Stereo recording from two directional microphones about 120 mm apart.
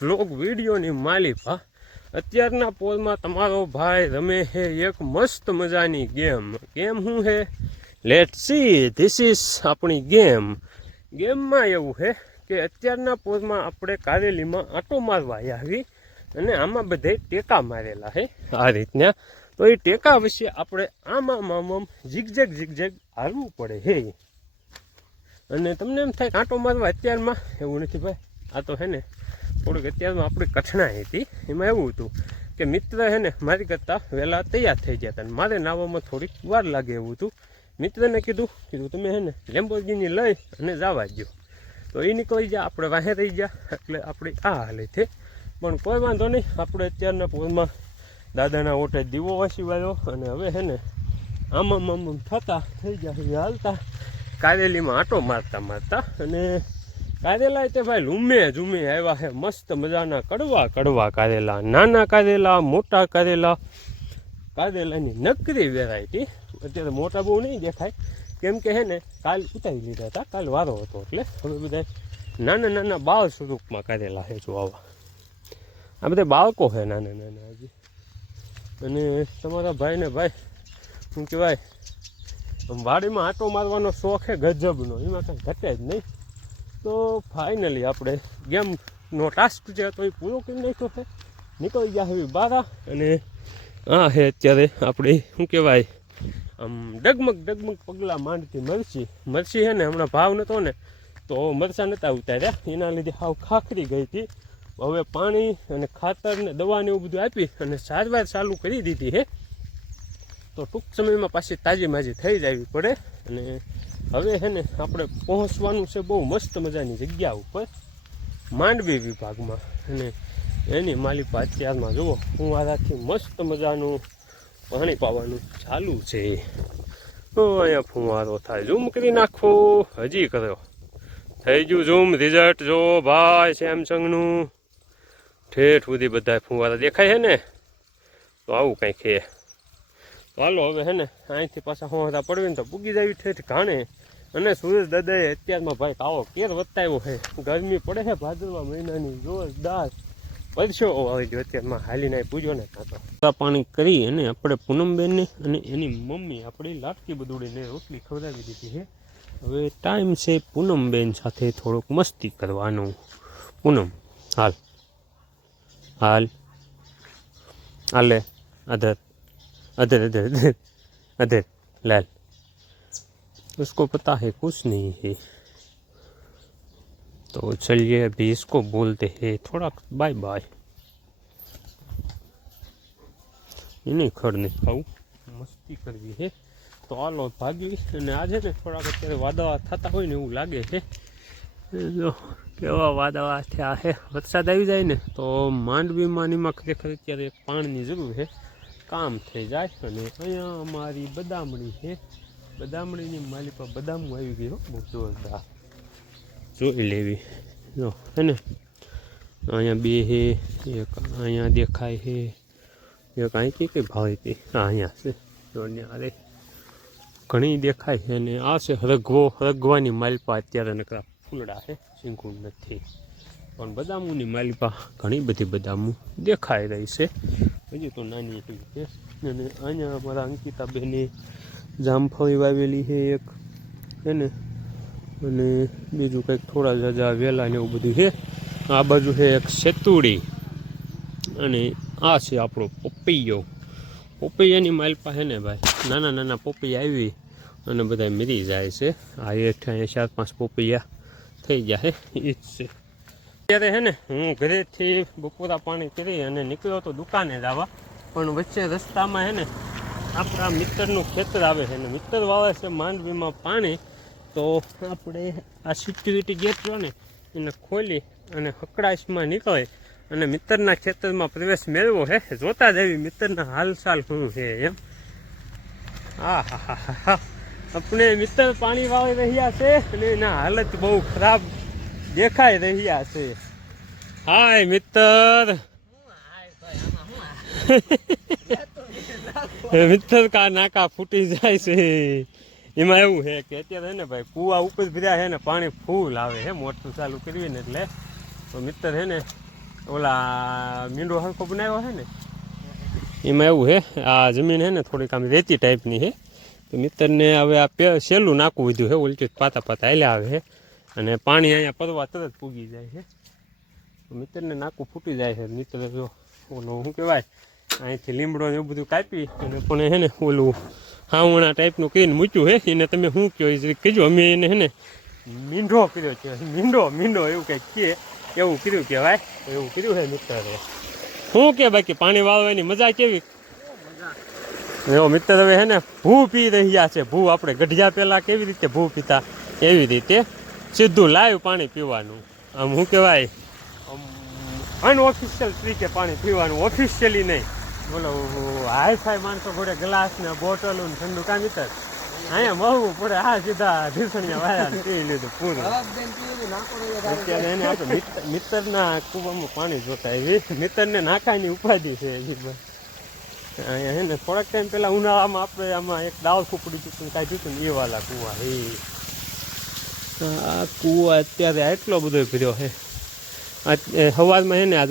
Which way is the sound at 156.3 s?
40° left (ahead or behind).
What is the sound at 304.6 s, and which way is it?
Speech, 25° right (ahead or behind).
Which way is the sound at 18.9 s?
40° right (ahead or behind).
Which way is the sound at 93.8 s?
65° right (ahead or behind).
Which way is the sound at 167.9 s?
20° right (ahead or behind).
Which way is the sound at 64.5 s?
40° left (ahead or behind).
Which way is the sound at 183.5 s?
25° right (ahead or behind).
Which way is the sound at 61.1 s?
20° right (ahead or behind).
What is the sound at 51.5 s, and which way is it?
Speech, 50° left (ahead or behind).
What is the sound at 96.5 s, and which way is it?
Speech, 40° left (ahead or behind).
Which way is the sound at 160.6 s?
15° right (ahead or behind).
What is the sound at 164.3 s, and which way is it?
Speech, 30° right (ahead or behind).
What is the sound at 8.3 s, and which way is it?
Speech, 25° right (ahead or behind).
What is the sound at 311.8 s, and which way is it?
Speech, 45° left (ahead or behind).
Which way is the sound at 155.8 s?
60° left (ahead or behind).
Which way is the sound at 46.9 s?
35° left (ahead or behind).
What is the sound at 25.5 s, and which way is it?
Speech, 40° left (ahead or behind).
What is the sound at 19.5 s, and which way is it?
Speech, 20° right (ahead or behind).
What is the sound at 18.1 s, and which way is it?
Speech, 45° left (ahead or behind).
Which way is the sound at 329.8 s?
35° left (ahead or behind).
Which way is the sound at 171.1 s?
20° right (ahead or behind).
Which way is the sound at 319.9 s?
25° right (ahead or behind).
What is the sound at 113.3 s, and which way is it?
Speech, 40° left (ahead or behind).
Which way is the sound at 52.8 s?
40° left (ahead or behind).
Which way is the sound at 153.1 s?
25° right (ahead or behind).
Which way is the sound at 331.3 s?
45° right (ahead or behind).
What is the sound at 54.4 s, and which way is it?
Speech, 30° left (ahead or behind).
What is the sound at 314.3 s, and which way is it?
Speech, 30° left (ahead or behind).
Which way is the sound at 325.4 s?
35° left (ahead or behind).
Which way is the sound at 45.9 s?
45° left (ahead or behind).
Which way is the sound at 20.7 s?
35° left (ahead or behind).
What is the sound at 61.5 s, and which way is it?
Speech, 5° right (ahead or behind).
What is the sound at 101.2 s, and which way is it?
Speech, 50° left (ahead or behind).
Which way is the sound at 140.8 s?
40° left (ahead or behind).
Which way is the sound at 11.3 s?
30° left (ahead or behind).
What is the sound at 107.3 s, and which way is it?
Speech, 35° left (ahead or behind).